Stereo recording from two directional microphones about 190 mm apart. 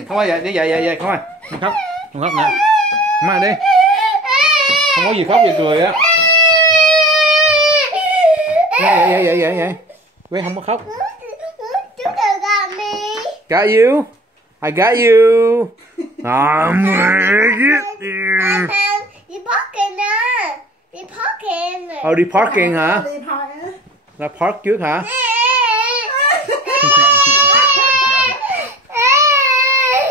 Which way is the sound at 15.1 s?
15° right (ahead or behind).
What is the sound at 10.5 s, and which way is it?
A child's voice, 30° right (ahead or behind).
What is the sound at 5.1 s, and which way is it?
Speech, 30° right (ahead or behind).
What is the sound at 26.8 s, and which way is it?
Crying, 10° right (ahead or behind).